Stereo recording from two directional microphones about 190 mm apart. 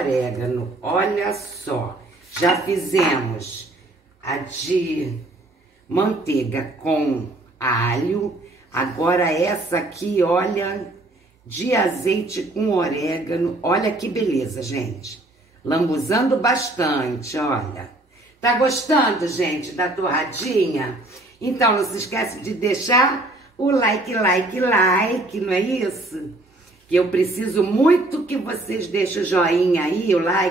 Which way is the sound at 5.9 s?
15° left (ahead or behind).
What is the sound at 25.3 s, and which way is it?
Speech, centre (ahead or behind).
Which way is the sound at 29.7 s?
15° left (ahead or behind).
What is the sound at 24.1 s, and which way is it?
Speech, 15° left (ahead or behind).